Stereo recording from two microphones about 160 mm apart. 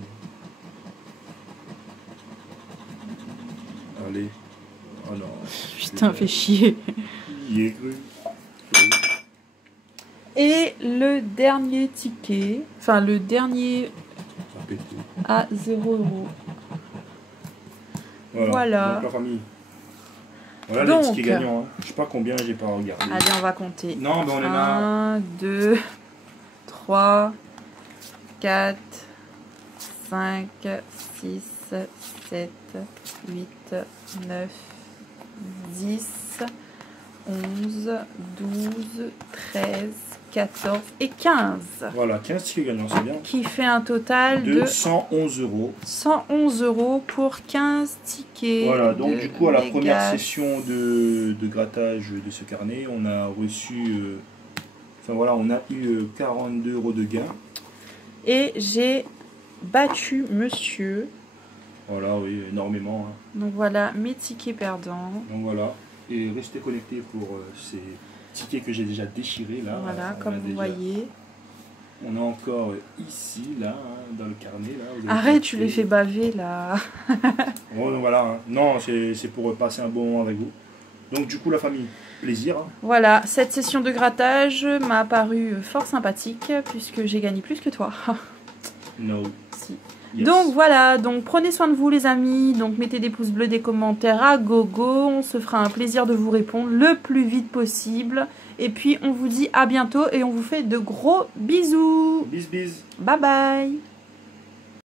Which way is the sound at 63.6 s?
5° right (ahead or behind).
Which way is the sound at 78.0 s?
60° right (ahead or behind).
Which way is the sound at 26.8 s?
20° right (ahead or behind).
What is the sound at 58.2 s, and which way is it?
Speech, 10° left (ahead or behind).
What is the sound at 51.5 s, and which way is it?
Speech, 55° right (ahead or behind).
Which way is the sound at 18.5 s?
5° right (ahead or behind).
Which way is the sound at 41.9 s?
60° right (ahead or behind).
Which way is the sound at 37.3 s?
Centre (ahead or behind).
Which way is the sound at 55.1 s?
55° right (ahead or behind).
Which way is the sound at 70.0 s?
5° left (ahead or behind).